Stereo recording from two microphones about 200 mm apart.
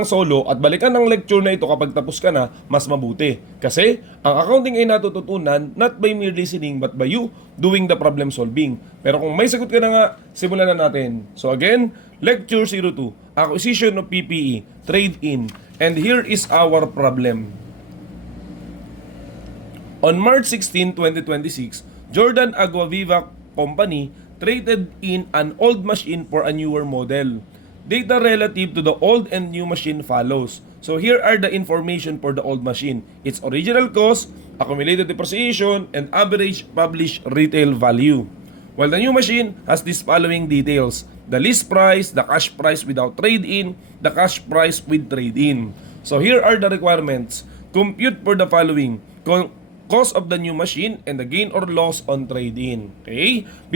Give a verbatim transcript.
solo at balikan ang lecture na ito kapag tapos ka na, mas mabuti. Kasi ang accounting ay natututunan not by mere listening but by you doing the problem solving. Pero kung may sagot ka na nga, simulan na natin. So again, lecture zero two, acquisition of P P E, trade in, and here is our problem. On March sixteenth, twenty twenty-six, Jordan Aguaviva Company traded in an old machine for a newer model. Data relative to the old and new machine follows. So here are the information for the old machine. Its original cost, accumulated depreciation, and average published retail value. While the new machine has these following details: the list price, the cash price without trade-in, the cash price with trade-in. So here are the requirements. Compute for the following: cost of the new machine and the gain or loss on trade-in. Okay?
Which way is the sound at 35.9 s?
45° right (ahead or behind).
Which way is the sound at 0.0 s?
35° right (ahead or behind).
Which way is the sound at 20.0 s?
40° right (ahead or behind).